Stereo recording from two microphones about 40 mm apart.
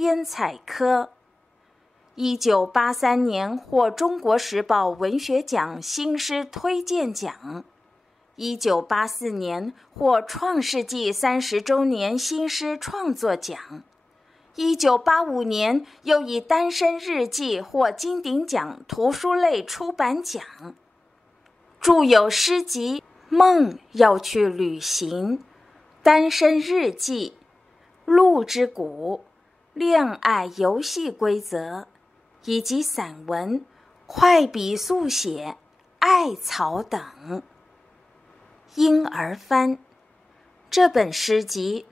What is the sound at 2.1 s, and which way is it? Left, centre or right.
A woman's voice, centre.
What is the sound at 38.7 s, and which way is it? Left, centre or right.
A woman's voice, centre.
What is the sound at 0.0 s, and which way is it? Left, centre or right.
A woman's voice, centre.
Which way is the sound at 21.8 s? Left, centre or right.
Centre.